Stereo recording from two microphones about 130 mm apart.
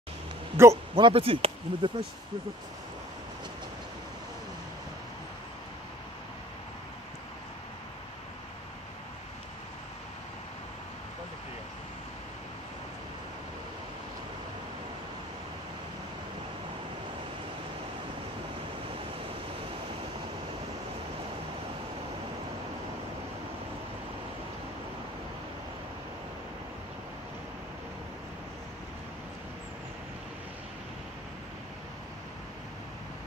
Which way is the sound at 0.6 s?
20° right (ahead or behind).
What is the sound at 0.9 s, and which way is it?
Speech, 45° right (ahead or behind).